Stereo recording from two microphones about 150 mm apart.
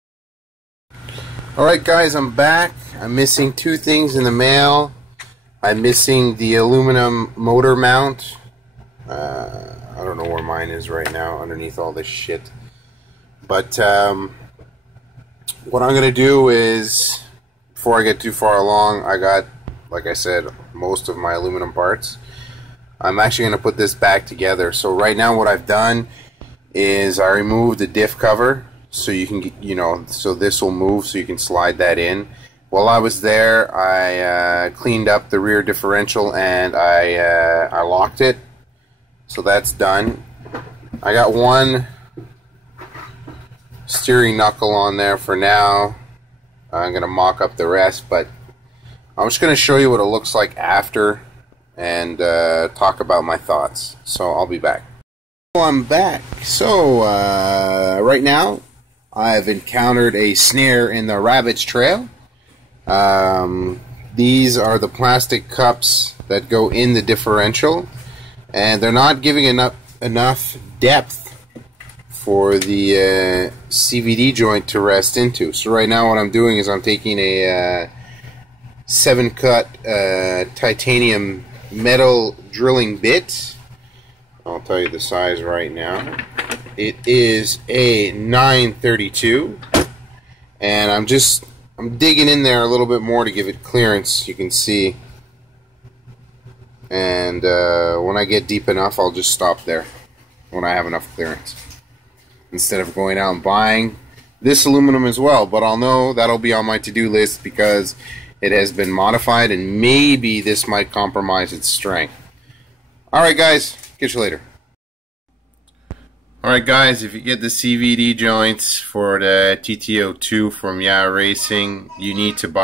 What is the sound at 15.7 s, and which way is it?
Speech, 20° right (ahead or behind).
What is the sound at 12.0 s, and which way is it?
Speech, 35° right (ahead or behind).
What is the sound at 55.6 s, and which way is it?
Speech, 20° right (ahead or behind).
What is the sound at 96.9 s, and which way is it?
Speech, 5° left (ahead or behind).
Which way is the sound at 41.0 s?
10° right (ahead or behind).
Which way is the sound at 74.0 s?
90° right.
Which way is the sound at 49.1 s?
10° right (ahead or behind).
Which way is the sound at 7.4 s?
10° right (ahead or behind).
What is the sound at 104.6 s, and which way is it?
Speech, 10° right (ahead or behind).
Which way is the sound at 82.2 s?
5° left (ahead or behind).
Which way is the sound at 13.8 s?
15° right (ahead or behind).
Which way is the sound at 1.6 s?
10° right (ahead or behind).